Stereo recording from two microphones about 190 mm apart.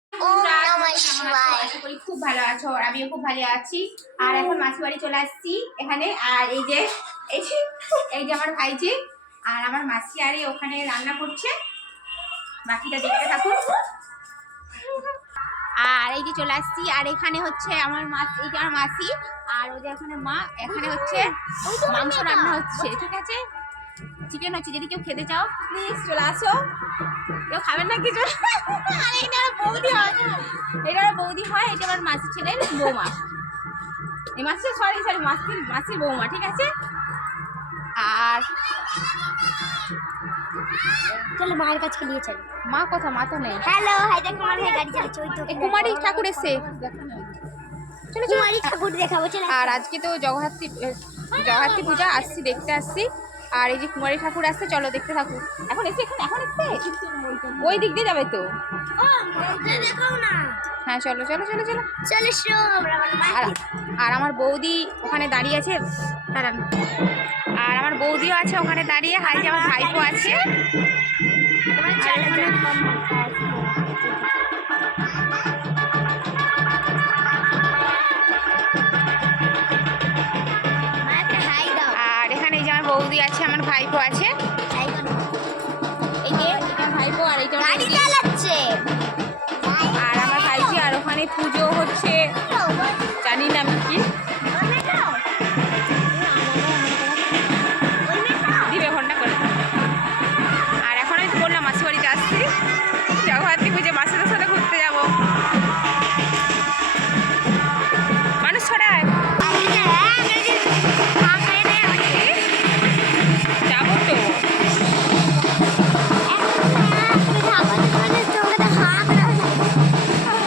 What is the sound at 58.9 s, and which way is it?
Speech, 50° left (ahead or behind).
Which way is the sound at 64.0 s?
Centre (ahead or behind).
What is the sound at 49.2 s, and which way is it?
A woman's voice, 30° left (ahead or behind).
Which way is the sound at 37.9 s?
5° right (ahead or behind).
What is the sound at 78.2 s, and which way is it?
Music, 45° left (ahead or behind).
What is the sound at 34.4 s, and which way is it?
A woman's voice, 10° left (ahead or behind).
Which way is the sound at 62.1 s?
50° left (ahead or behind).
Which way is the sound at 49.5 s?
Centre (ahead or behind).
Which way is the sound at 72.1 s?
5° left (ahead or behind).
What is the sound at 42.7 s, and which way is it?
A woman's voice, 20° right (ahead or behind).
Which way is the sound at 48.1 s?
Centre (ahead or behind).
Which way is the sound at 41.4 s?
25° left (ahead or behind).